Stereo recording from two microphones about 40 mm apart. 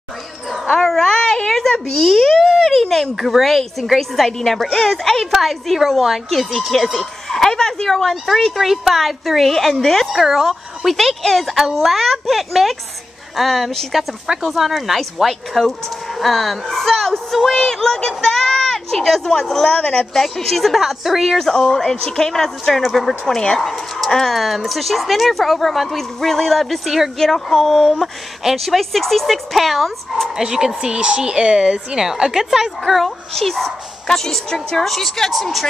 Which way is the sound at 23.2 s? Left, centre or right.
Centre.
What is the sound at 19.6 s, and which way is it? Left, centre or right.
A woman's voice, left.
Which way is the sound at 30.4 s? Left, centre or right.
Centre.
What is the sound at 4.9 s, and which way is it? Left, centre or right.
Speech, centre.